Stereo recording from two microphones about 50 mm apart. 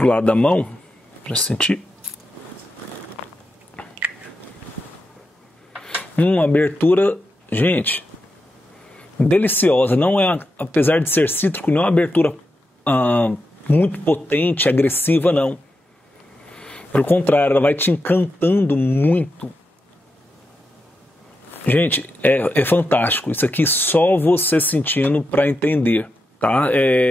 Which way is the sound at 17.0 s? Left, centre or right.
Left.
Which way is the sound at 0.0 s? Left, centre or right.
Left.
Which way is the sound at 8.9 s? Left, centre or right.
Left.